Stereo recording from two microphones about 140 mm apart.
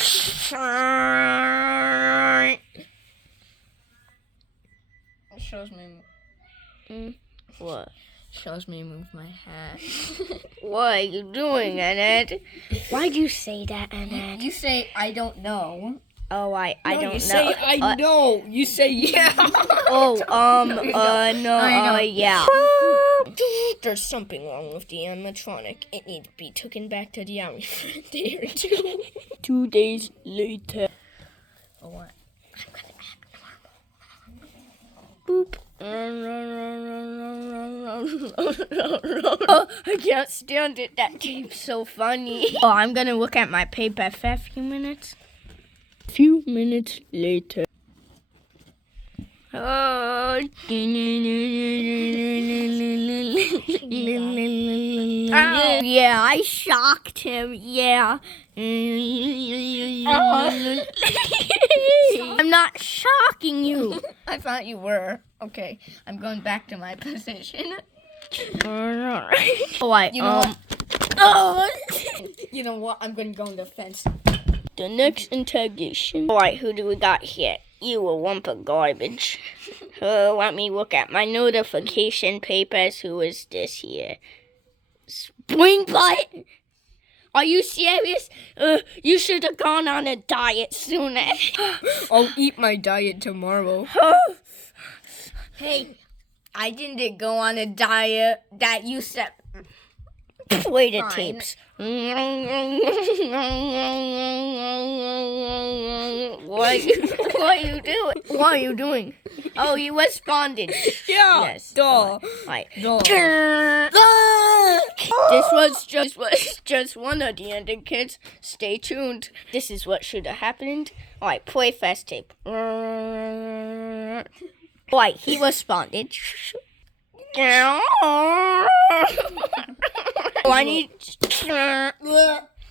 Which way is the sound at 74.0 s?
65° right (ahead or behind).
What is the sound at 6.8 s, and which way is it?
Speech, centre (ahead or behind).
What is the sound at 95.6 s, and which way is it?
Speech, 20° right (ahead or behind).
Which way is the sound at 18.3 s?
90° left.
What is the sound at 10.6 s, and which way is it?
A woman's voice, 5° right (ahead or behind).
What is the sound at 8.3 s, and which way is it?
Speech, 35° left (ahead or behind).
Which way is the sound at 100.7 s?
5° left (ahead or behind).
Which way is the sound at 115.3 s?
5° left (ahead or behind).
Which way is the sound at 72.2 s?
40° left (ahead or behind).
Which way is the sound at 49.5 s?
5° left (ahead or behind).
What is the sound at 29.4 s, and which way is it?
Speech, 10° left (ahead or behind).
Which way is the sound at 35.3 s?
Centre (ahead or behind).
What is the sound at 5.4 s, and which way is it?
Speech, 25° left (ahead or behind).